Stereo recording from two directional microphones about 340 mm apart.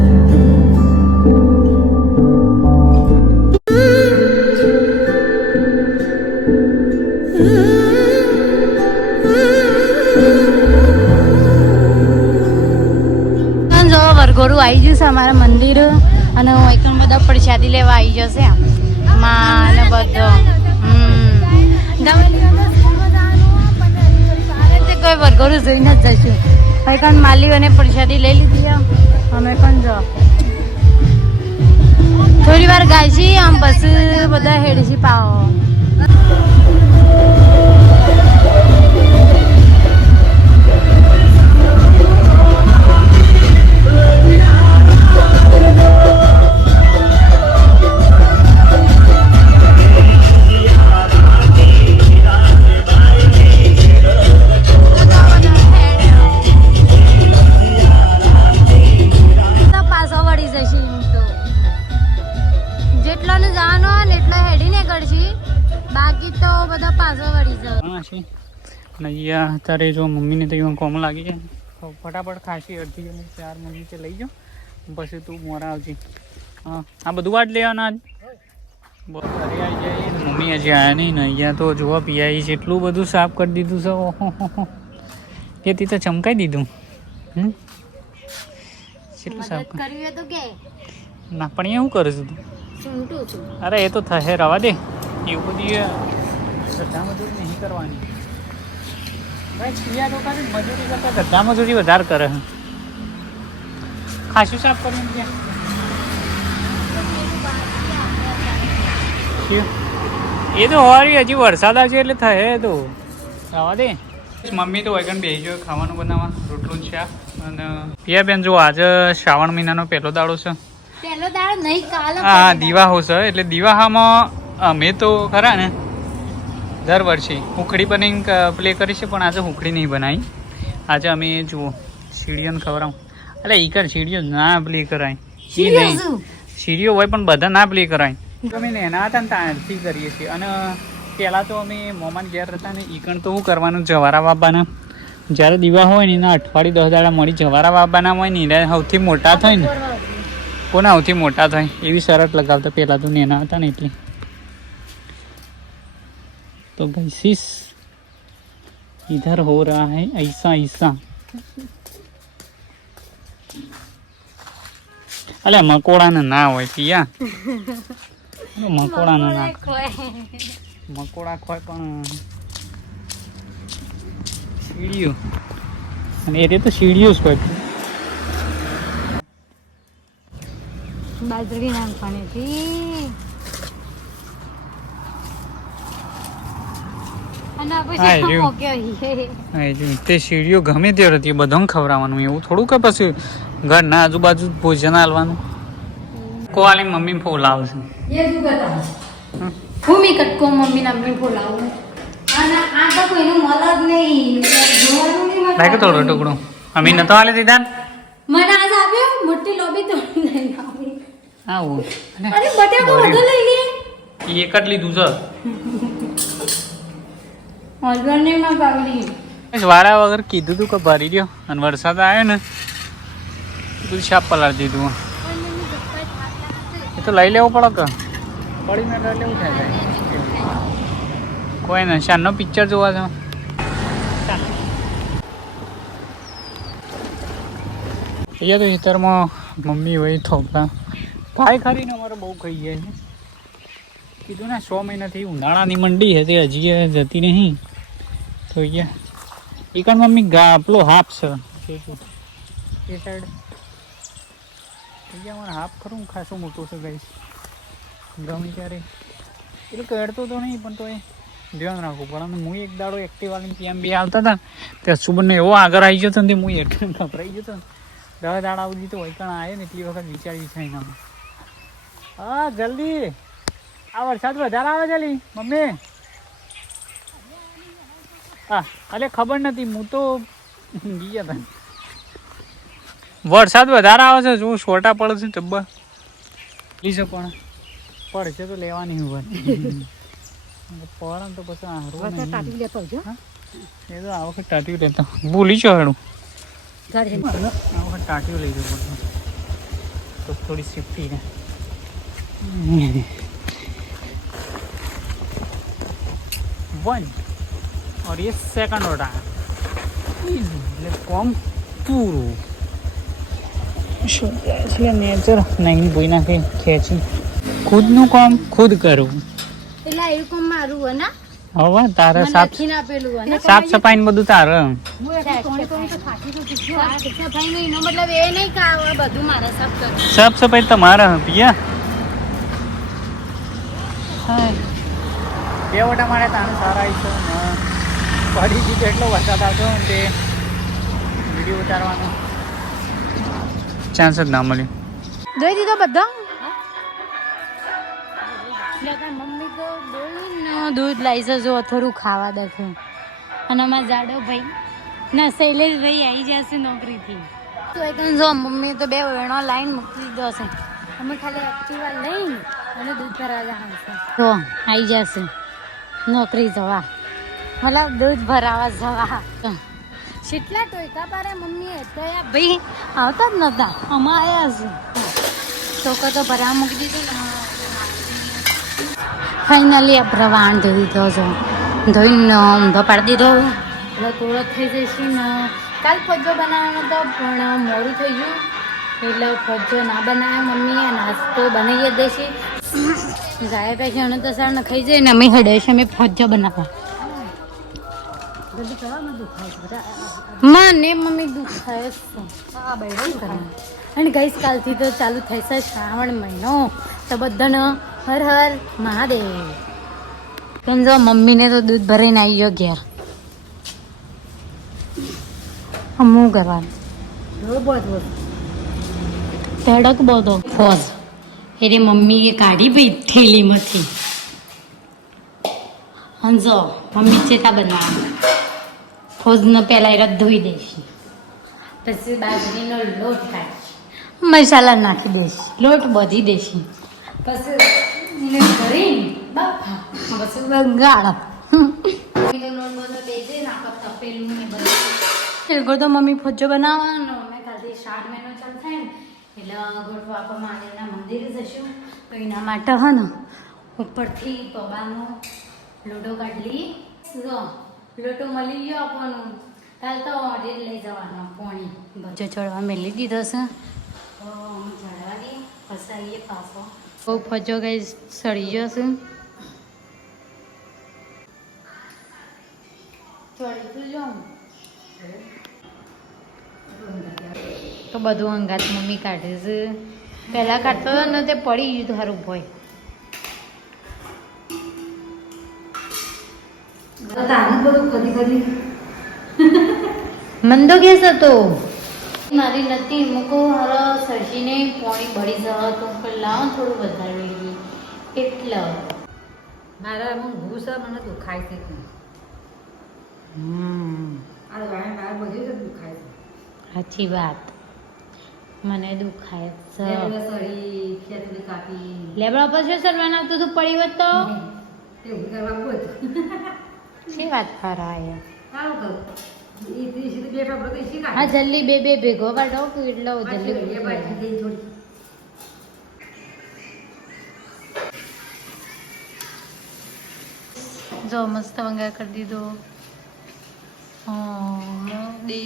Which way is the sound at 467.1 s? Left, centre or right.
Centre.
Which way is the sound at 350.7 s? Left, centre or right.
Centre.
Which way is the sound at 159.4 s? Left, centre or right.
Right.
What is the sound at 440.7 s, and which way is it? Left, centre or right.
A woman's voice, centre.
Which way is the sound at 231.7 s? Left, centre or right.
Centre.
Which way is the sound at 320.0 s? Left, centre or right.
Centre.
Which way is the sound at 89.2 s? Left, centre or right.
Centre.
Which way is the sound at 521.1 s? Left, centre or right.
Centre.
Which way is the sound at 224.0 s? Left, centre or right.
Centre.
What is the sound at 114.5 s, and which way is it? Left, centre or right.
Speech, centre.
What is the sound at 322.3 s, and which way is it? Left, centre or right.
A child's voice, centre.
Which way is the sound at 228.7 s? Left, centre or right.
Centre.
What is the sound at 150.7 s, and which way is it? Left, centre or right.
Speech, centre.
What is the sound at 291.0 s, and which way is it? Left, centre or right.
Speech, centre.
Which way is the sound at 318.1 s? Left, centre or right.
Centre.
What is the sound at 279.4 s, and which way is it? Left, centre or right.
Speech, centre.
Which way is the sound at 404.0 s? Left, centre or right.
Centre.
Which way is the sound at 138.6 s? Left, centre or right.
Centre.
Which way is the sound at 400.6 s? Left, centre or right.
Left.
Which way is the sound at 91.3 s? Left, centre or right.
Centre.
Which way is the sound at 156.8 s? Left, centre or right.
Right.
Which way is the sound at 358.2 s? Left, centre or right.
Centre.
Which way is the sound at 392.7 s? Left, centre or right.
Centre.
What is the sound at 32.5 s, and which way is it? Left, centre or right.
A woman's voice, centre.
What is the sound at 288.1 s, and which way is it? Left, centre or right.
Speech, centre.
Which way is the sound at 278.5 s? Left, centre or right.
Centre.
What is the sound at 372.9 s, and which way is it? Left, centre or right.
A woman's voice, centre.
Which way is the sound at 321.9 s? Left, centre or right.
Centre.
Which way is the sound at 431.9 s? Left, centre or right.
Left.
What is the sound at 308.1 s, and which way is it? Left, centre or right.
A child's voice, centre.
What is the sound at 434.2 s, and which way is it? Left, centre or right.
A woman's voice, centre.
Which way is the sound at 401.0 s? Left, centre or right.
Centre.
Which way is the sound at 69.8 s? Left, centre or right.
Centre.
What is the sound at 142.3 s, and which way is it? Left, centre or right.
Speech, centre.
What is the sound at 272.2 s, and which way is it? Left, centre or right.
Speech, centre.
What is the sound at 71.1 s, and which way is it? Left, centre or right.
Speech, left.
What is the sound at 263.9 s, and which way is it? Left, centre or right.
Speech, centre.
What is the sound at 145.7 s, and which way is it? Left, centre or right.
Speech, right.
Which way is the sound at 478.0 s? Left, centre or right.
Centre.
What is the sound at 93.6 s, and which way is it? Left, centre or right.
Speech, centre.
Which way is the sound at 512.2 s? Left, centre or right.
Centre.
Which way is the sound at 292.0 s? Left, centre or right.
Right.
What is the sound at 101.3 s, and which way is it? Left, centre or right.
Speech, centre.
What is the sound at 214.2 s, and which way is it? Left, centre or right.
Speech, centre.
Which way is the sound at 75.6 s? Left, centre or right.
Centre.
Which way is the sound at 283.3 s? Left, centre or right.
Centre.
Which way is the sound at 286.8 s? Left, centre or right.
Left.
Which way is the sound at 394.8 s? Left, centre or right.
Left.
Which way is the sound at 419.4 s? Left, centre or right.
Centre.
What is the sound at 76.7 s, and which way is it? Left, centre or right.
Speech, centre.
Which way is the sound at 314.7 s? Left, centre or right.
Centre.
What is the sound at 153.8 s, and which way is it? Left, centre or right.
Speech, right.